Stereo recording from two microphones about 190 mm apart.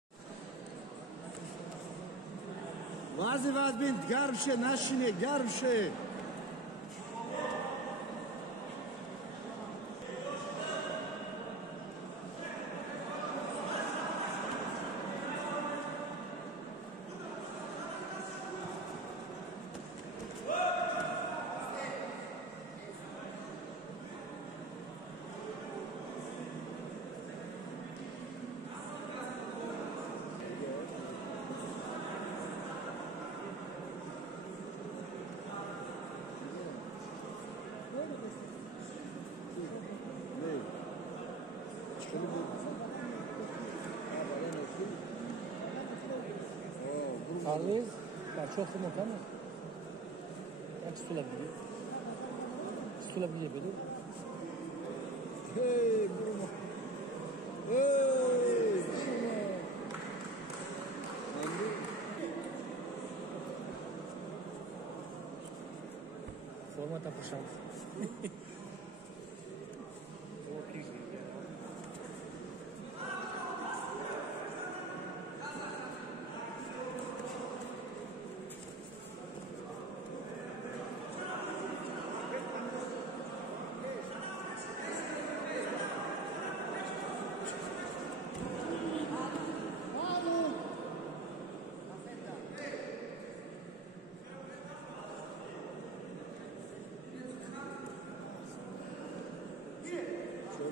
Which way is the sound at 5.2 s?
75° left (ahead or behind).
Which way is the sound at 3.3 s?
85° left.